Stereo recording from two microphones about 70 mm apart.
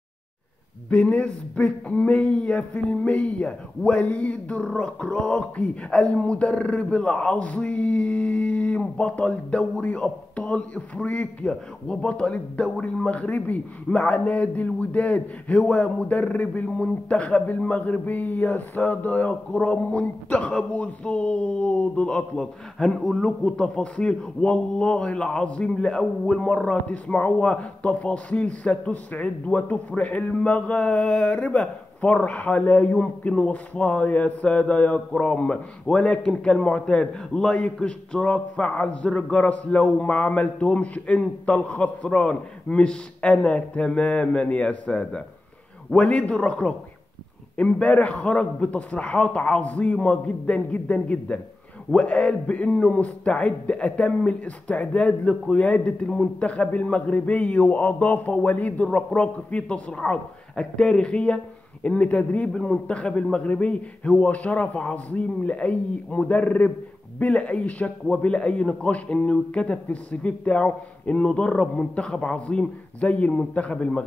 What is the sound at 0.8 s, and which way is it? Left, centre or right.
Speech, centre.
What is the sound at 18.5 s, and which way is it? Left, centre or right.
A man's voice, left.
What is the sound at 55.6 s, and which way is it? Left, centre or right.
A man's voice, centre.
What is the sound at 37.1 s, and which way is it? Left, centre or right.
A man's voice, centre.